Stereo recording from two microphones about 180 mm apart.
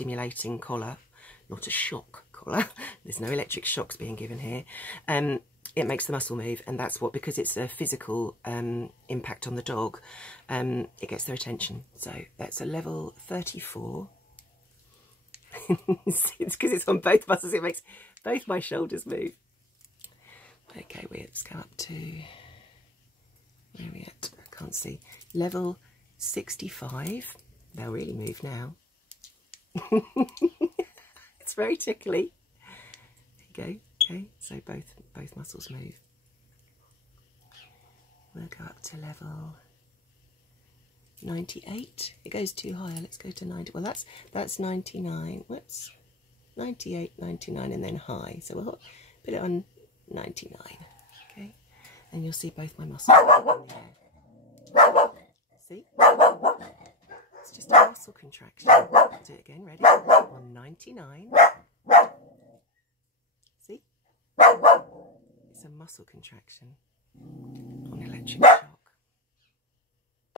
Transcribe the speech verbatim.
stimulating collar, not a shock collar. There's no electric shocks being given here. Um, it makes the muscle move, and that's what, because it's a physical um, impact on the dog, um, it gets their attention. So that's a level thirty-four. It's because it's on both muscles, it makes both my shoulders move. Okay, let's go up to, where are we at? I can't see. Level sixty-five. They'll really move now. It's very tickly. There you go. Okay, so both both muscles move. We'll go up to level ninety-eight. It goes too high. Let's go to ninety. Well, that's that's ninety-nine. Whoops, ninety-eight, ninety-nine, and then high. So we'll put it on ninety-nine. Okay, and you'll see both my muscles. See? It's just a muscle contraction. I'll do it again. Ready? On ninety-nine. See? It's a muscle contraction on electric shock.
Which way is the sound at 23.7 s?
35° left (ahead or behind).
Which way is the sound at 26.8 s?
10° left (ahead or behind).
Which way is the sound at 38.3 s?
15° left (ahead or behind).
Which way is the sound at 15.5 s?
10° left (ahead or behind).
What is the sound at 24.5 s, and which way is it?
Speech, 15° left (ahead or behind).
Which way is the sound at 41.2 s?
25° left (ahead or behind).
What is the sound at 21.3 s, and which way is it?
Speech, 10° left (ahead or behind).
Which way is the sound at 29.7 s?
15° left (ahead or behind).